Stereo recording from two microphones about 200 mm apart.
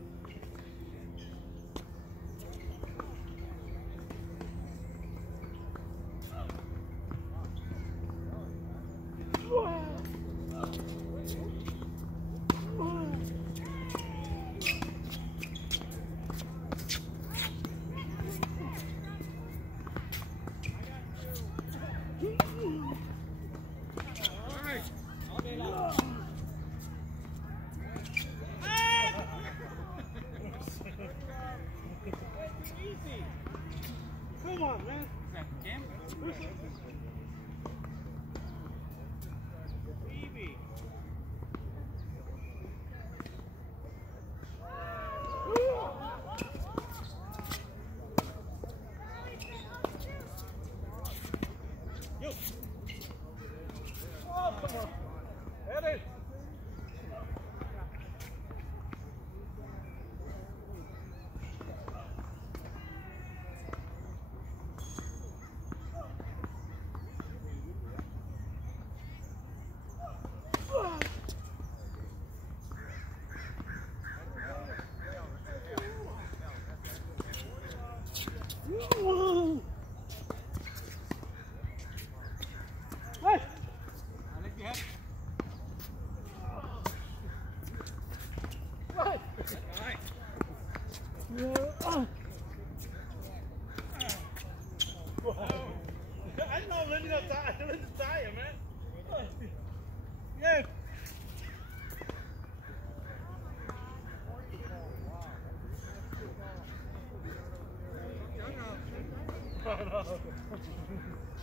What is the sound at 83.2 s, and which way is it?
Horse, 10° right (ahead or behind).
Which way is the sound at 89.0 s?
20° left (ahead or behind).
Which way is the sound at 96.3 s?
40° right (ahead or behind).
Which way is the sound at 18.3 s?
30° left (ahead or behind).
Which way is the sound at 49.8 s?
10° right (ahead or behind).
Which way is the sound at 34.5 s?
30° left (ahead or behind).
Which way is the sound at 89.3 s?
15° left (ahead or behind).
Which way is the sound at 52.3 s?
30° left (ahead or behind).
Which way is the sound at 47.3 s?
20° left (ahead or behind).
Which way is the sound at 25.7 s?
20° left (ahead or behind).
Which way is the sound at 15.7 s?
15° right (ahead or behind).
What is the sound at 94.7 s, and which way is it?
Basketball bounce, 15° right (ahead or behind).